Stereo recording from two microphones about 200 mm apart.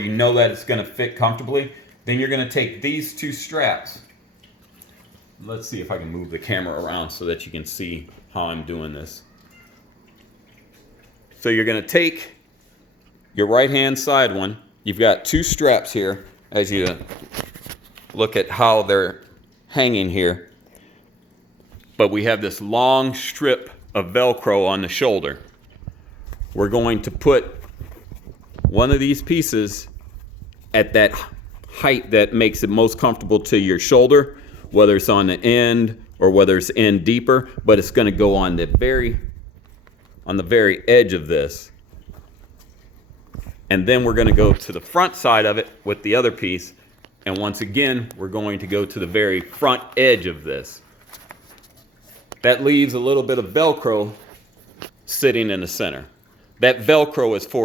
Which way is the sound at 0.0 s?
15° left (ahead or behind).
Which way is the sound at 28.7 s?
20° left (ahead or behind).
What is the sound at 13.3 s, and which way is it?
Speech, 25° left (ahead or behind).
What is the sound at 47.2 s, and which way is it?
Speech, 10° right (ahead or behind).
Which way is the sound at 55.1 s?
5° right (ahead or behind).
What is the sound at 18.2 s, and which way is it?
Speech, centre (ahead or behind).